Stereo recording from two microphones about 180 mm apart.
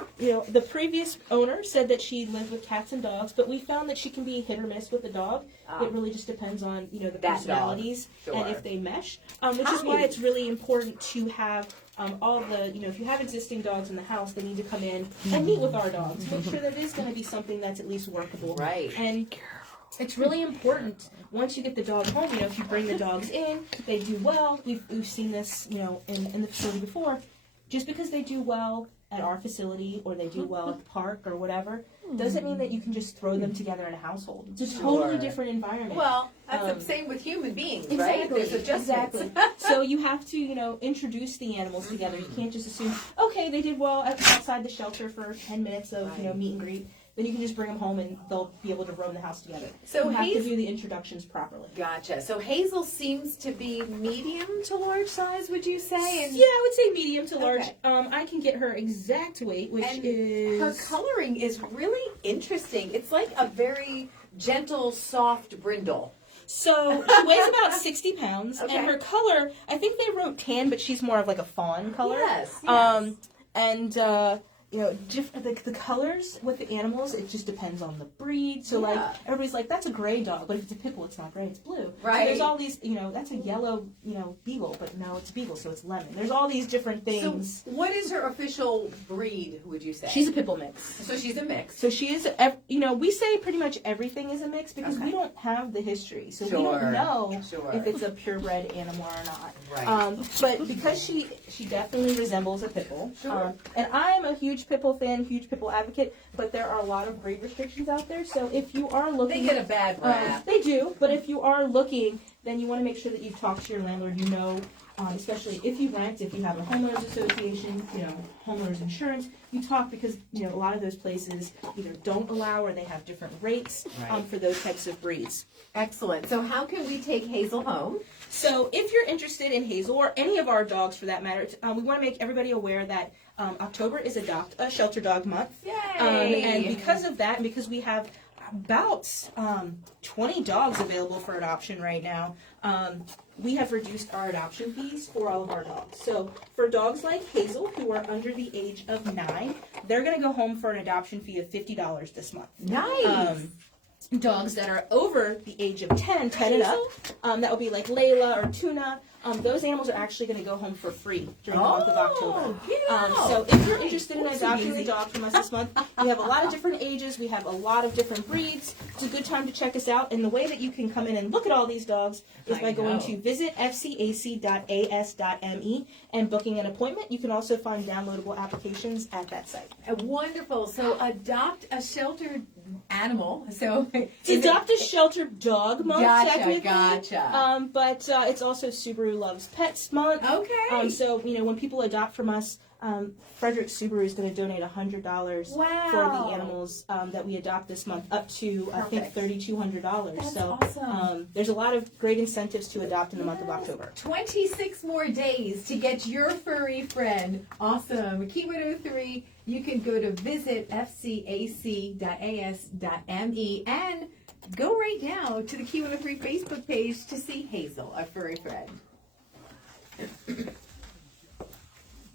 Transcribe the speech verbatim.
you know, the previous owner said that she lived with cats and dogs, but we found that she can be hit or miss with the dog. Um, it really just depends on, you know, the personalities sure. and if they mesh, um, which Hi. is why it's really important to have um, all the, you know, if you have existing dogs in the house, they need to come in and meet with our dogs. Make sure that it is going to be something that's at least workable. Right. And it's really important once you get the dog home, you know, if you bring the dogs in, they do well. We've, we've seen this, you know, in, in the facility before. Just because they do well at our facility or they do well at the park or whatever, doesn't mean that you can just throw them together in a household. It's a sure. totally different environment. Well, that's um, the same with human beings, exactly, right? There's adjustments. Exactly. So you have to, you know, introduce the animals together. You can't just assume, okay, they did well outside the shelter for ten minutes of, right. you know, meet and greet. Then you can just bring them home and they'll be able to roam the house together. So you have Hazel, to do the introductions properly. Gotcha. So Hazel seems to be medium to large size, would you say? And yeah, I would say medium to large. Okay. Um, I can get her exact weight, which and is... her coloring is really interesting. It's like a very gentle, soft brindle. So she weighs about sixty pounds, okay. and her color, I think they wrote tan, but she's more of like a fawn color. Yes, yes. Um, and... Uh, You know, diff- the, the colors with the animals, it just depends on the breed. So, yeah. like, everybody's like, that's a gray dog. But if it's a pit bull, it's not gray, it's blue. Right. So there's all these, you know, that's a yellow, you know, beagle. But no, it's a beagle, so it's lemon. There's all these different things. So what is her official breed, would you say? She's a pit bull mix. So she's a mix. So she is, a, you know, we say pretty much everything is a mix because okay. we don't have the history. So sure. we don't know sure. if it's a purebred animal or not. Right. Um, but because she, she definitely resembles a pit bull. Sure. Um, and I am a huge pit bull fan, huge pit bull advocate, but there are a lot of breed restrictions out there. So if you are looking, they get a bad rap. Um, they do, but if you are looking, then you want to make sure that you talk to your landlord. You know, um, especially if you rent, if you have a homeowners association, you know, homeowners insurance. You talk because you know a lot of those places either don't allow or they have different rates right. um, for those types of breeds. Excellent. So how can we take Hazel home? So if you're interested in Hazel or any of our dogs for that matter, um, we want to make everybody aware that um, October is Adopt a Shelter Dog Month. Yay! Um, and because of that, and because we have about um, twenty dogs available for adoption right now, um, we have reduced our adoption fees for all of our dogs. So for dogs like Hazel, who are under the age of nine, they're going to go home for an adoption fee of fifty dollars this month. Nice! Um, dogs that are over the age of ten, ten and up, um, that would be like Layla or Tuna, um, those animals are actually going to go home for free during the oh, month of October. Yeah. Um, so if you're interested in adopting a dog from us this month, we have a lot of different ages, we have a lot of different breeds. It's a good time to check us out, and the way that you can come in and look at all these dogs is by going to visit f c a c dot a s dot m e and booking an appointment. You can also find downloadable applications at that site. Uh, wonderful. So adopt a sheltered animal. So it's Adopt a Sheltered Dog Month, gotcha, technically. Gotcha. Um, but uh, it's also Subaru Loves Pets Month. Okay. Um, so, you know, when people adopt from us, um, Frederick Subaru is going to donate one hundred dollars wow. for the animals um, that we adopt this month, up to, Perfect. I think, three thousand two hundred dollars. That's so awesome. um, there's a lot of great incentives to adopt in the yes. month of October. twenty-six more days to get your furry friend. Awesome. Keyword oh three, you can go to visit f c a c dot a s dot m e and go right now to the Keyword oh three Facebook page to see Hazel, our furry friend.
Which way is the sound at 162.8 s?
25° left (ahead or behind).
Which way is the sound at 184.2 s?
35° left (ahead or behind).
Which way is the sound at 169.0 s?
25° left (ahead or behind).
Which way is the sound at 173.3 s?
40° left (ahead or behind).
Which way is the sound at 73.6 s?
25° left (ahead or behind).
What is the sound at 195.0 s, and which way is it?
Speech, 20° left (ahead or behind).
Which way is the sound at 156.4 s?
20° left (ahead or behind).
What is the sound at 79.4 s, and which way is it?
Speech, 20° left (ahead or behind).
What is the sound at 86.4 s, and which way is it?
Speech, 20° left (ahead or behind).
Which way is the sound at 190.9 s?
35° left (ahead or behind).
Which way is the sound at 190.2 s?
55° left (ahead or behind).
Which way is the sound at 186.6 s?
60° left (ahead or behind).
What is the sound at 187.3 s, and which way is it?
Speech, 25° left (ahead or behind).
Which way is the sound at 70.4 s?
5° left (ahead or behind).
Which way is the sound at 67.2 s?
35° left (ahead or behind).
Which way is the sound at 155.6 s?
40° left (ahead or behind).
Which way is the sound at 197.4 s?
25° left (ahead or behind).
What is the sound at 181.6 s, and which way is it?
A woman's voice, 55° left (ahead or behind).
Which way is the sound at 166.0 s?
20° left (ahead or behind).